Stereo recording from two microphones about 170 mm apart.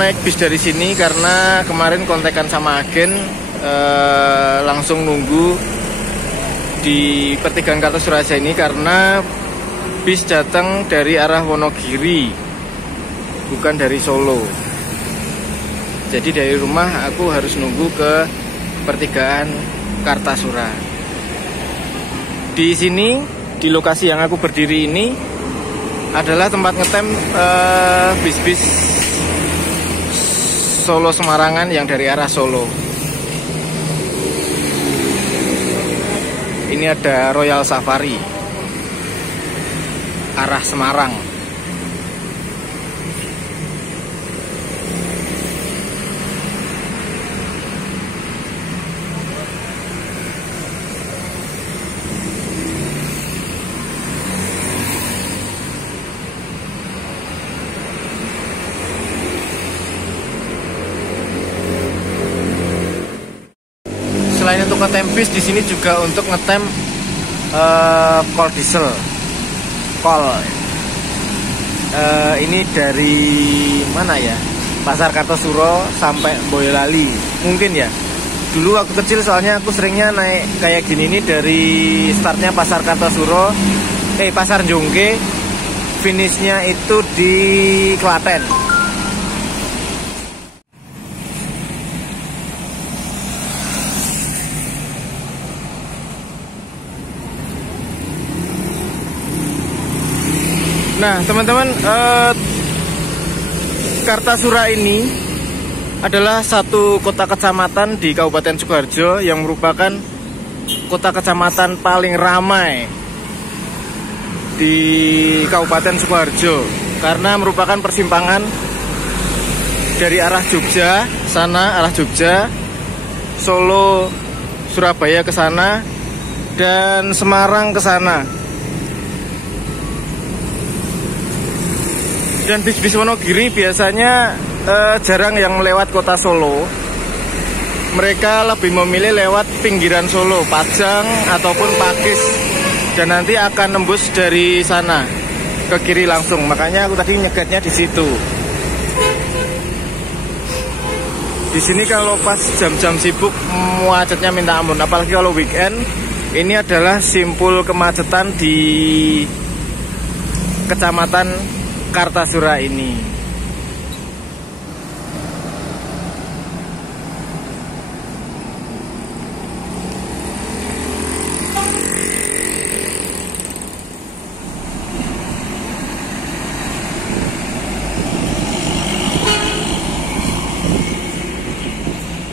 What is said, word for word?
Naik bis dari sini karena kemarin kontekan sama agen eh, langsung nunggu di pertigaan Kartosuraja ini karena bis datang dari arah Wonogiri, bukan dari Solo. Jadi dari rumah aku harus nunggu ke pertigaan Kartasura. Di sini, di lokasi yang aku berdiri ini adalah tempat ngetem eh, bis-bis Solo Semarangan yang dari arah Solo. Ini ada Royal Safari arah Semarang. Selain untuk ngetem bis, di sini juga untuk ngetem uh, kol diesel, kol. Uh, ini dari mana ya? Pasar Kartosuro sampai Boyolali, mungkin ya. Dulu waktu kecil soalnya aku seringnya naik kayak gini nih, dari startnya Pasar Kartosuro, eh Pasar Jongke, finishnya itu di Klaten. Nah teman-teman, eh, Kartasura ini adalah satu kota kecamatan di Kabupaten Sukoharjo yang merupakan kota kecamatan paling ramai di Kabupaten Sukoharjo, karena merupakan persimpangan dari arah Jogja sana, arah Jogja, Solo, Surabaya ke sana, dan Semarang ke sana. Dan bis-bis Wonogiri biasanya eh, jarang yang lewat kota Solo. Mereka lebih memilih lewat pinggiran Solo, Pajang ataupun Pakis, dan nanti akan nembus dari sana ke kiri langsung. Makanya aku tadi nyegatnya di situ. Di sini kalau pas jam-jam sibuk macetnya minta ampun, apalagi kalau weekend. Ini adalah simpul kemacetan di Kecamatan Kartasura ini.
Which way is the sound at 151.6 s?
15° right (ahead or behind).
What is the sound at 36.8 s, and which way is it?
Speech, 5° right (ahead or behind).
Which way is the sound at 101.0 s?
5° right (ahead or behind).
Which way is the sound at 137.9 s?
5° right (ahead or behind).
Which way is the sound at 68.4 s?
15° right (ahead or behind).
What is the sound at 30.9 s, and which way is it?
Speech, 5° right (ahead or behind).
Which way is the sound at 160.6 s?
10° right (ahead or behind).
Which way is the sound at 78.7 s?
15° right (ahead or behind).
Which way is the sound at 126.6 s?
25° right (ahead or behind).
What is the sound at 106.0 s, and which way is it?
Speech, 5° right (ahead or behind).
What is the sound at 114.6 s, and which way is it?
Speech, 25° right (ahead or behind).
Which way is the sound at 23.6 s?
25° right (ahead or behind).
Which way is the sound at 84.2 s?
10° right (ahead or behind).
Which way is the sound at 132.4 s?
10° right (ahead or behind).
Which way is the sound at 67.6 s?
10° right (ahead or behind).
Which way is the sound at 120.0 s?
10° right (ahead or behind).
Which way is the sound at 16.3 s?
5° right (ahead or behind).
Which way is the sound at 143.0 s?
10° right (ahead or behind).